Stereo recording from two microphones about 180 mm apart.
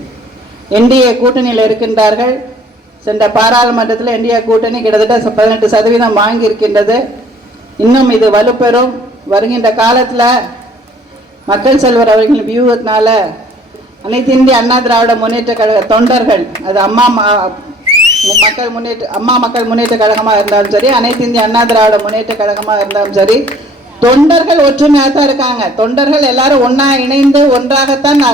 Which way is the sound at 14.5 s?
30° right (ahead or behind).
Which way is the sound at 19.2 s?
30° right (ahead or behind).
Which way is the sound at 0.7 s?
30° right (ahead or behind).